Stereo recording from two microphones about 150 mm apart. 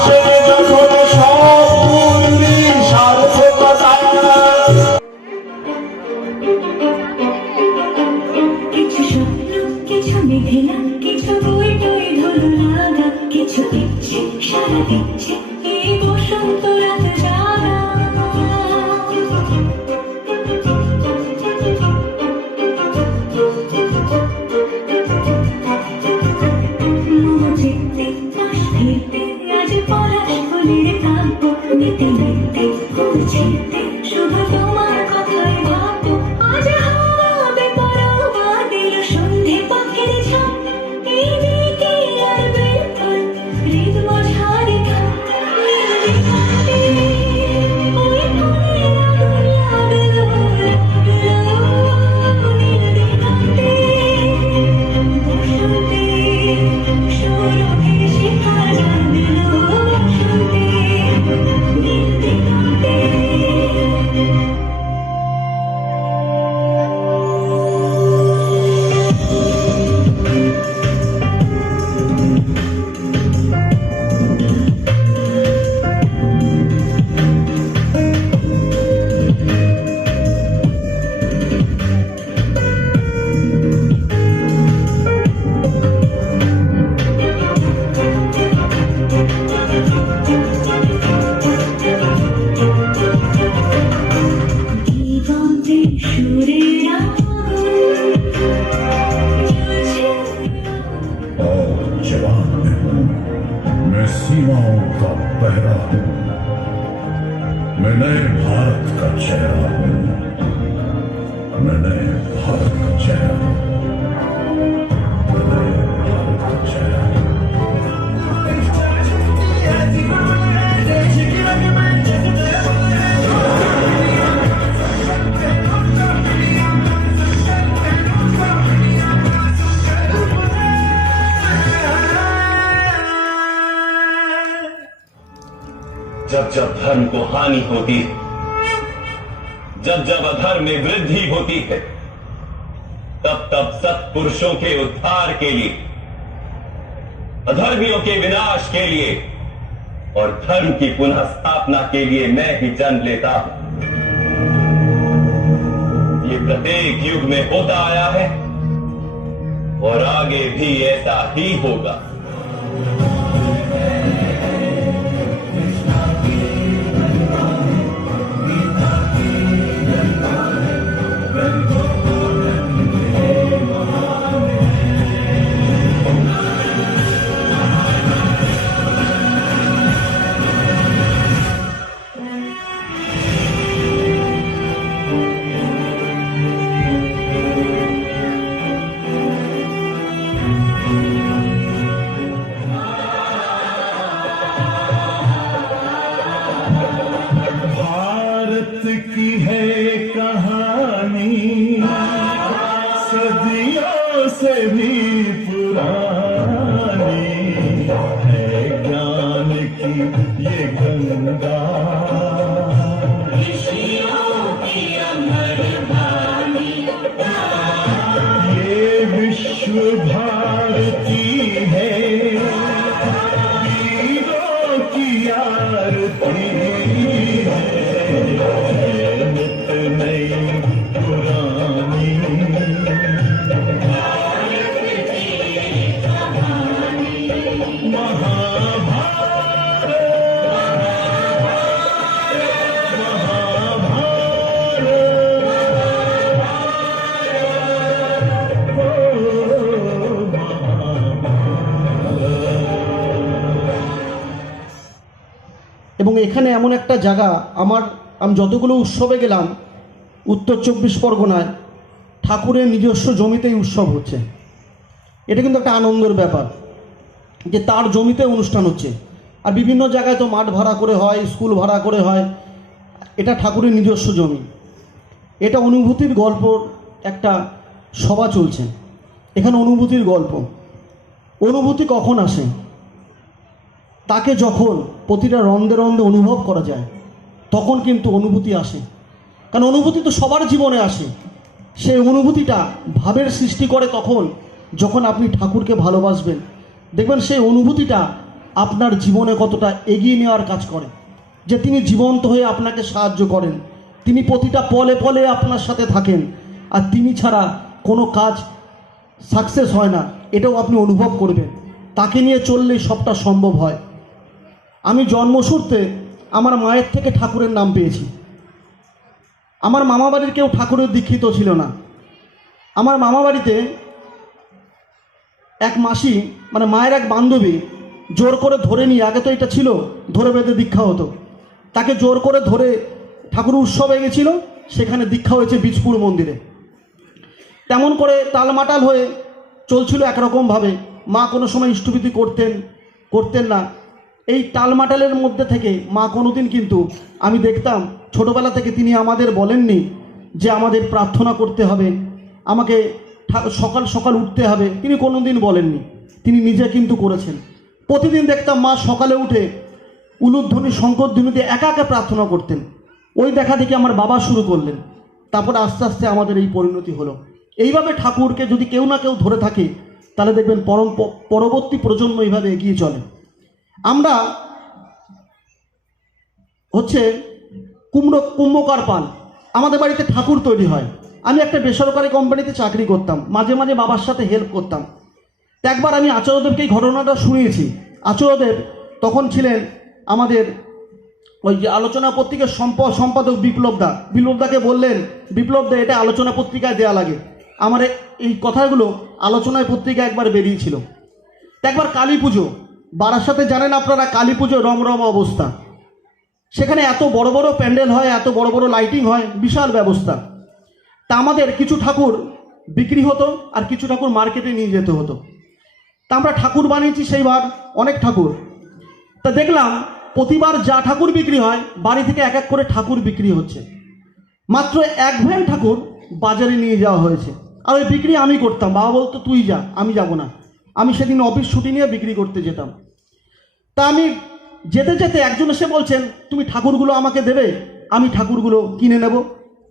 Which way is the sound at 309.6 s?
35° right (ahead or behind).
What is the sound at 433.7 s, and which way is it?
A man's voice, 30° right (ahead or behind).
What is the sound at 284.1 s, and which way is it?
A man's voice, 35° right (ahead or behind).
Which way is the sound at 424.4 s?
30° right (ahead or behind).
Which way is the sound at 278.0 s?
35° right (ahead or behind).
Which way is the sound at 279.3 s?
45° right (ahead or behind).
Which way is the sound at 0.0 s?
30° right (ahead or behind).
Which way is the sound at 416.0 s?
30° right (ahead or behind).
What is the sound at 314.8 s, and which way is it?
A man's voice, 30° right (ahead or behind).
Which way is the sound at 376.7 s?
30° right (ahead or behind).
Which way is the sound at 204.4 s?
35° right (ahead or behind).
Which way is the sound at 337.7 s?
35° right (ahead or behind).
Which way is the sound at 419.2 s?
30° right (ahead or behind).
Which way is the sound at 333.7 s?
30° right (ahead or behind).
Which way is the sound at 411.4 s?
30° right (ahead or behind).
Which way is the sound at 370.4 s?
30° right (ahead or behind).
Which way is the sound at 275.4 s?
40° right (ahead or behind).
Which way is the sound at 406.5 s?
30° right (ahead or behind).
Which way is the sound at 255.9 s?
40° right (ahead or behind).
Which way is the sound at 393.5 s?
30° right (ahead or behind).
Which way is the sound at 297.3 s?
40° right (ahead or behind).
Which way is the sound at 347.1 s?
30° right (ahead or behind).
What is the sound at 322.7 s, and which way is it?
A man's voice, 35° right (ahead or behind).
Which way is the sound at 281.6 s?
35° right (ahead or behind).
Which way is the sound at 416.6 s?
30° right (ahead or behind).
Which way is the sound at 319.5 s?
30° right (ahead or behind).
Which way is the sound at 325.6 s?
30° right (ahead or behind).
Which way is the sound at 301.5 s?
30° right (ahead or behind).